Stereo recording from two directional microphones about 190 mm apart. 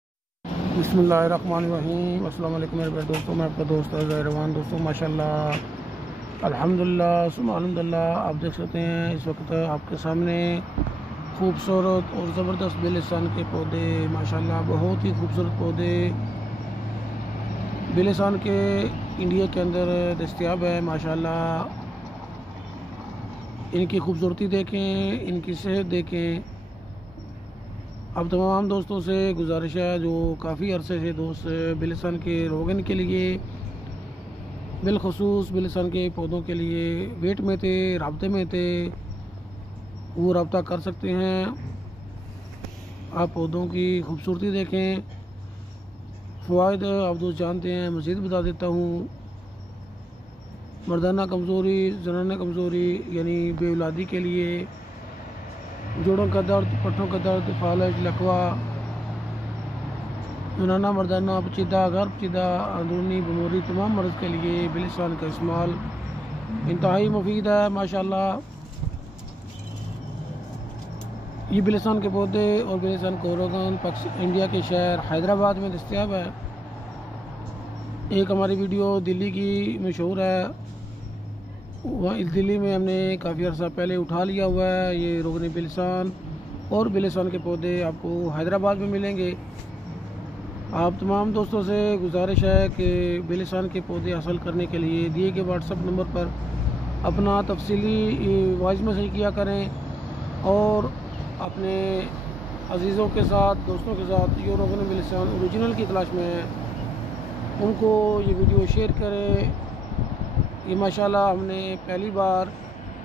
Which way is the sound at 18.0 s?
5° left (ahead or behind).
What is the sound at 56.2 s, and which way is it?
Speech, 10° left (ahead or behind).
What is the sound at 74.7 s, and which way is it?
Speech, 15° left (ahead or behind).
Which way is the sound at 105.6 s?
10° left (ahead or behind).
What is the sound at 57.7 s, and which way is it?
Speech, 15° left (ahead or behind).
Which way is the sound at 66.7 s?
5° left (ahead or behind).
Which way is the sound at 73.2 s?
45° left (ahead or behind).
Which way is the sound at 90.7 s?
5° left (ahead or behind).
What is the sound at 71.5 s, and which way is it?
Speech, 10° left (ahead or behind).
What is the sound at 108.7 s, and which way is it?
Speech, 15° left (ahead or behind).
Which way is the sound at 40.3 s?
5° left (ahead or behind).